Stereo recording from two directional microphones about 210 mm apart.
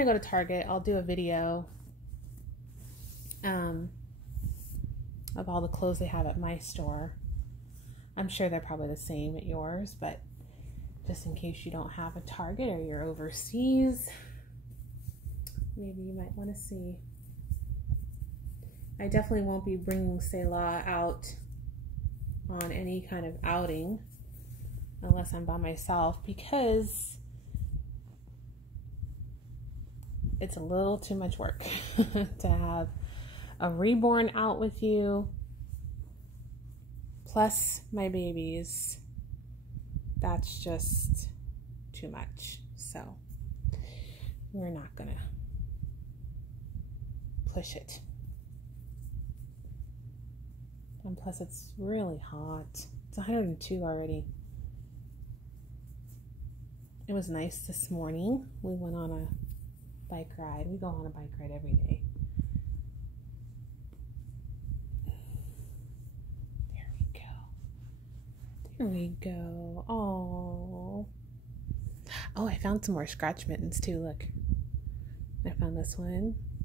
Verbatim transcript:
I go to Target, I'll do a video um, of all the clothes they have at my store. I'm sure they're probably the same at yours, but just in case you don't have a Target or you're overseas, maybe you might want to see. I definitely won't be bringing Selah out on any kind of outing unless I'm by myself, because it's a little too much work to have a reborn out with you, plus my babies. That's just too much. So we're not gonna push it. And plus it's really hot. It's one hundred two already. It was nice this morning. We went on a bike ride. We go on a bike ride every day. There we go. There we go. Oh. Oh, I found some more scratch mittens too. Look. I found this one.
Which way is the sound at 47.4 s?
35° left (ahead or behind).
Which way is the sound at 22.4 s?
40° left (ahead or behind).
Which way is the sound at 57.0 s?
35° left (ahead or behind).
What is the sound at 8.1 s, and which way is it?
A woman's voice, 30° left (ahead or behind).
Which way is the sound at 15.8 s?
45° left (ahead or behind).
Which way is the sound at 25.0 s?
40° left (ahead or behind).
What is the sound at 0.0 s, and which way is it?
A woman's voice, 40° left (ahead or behind).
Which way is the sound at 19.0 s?
40° left (ahead or behind).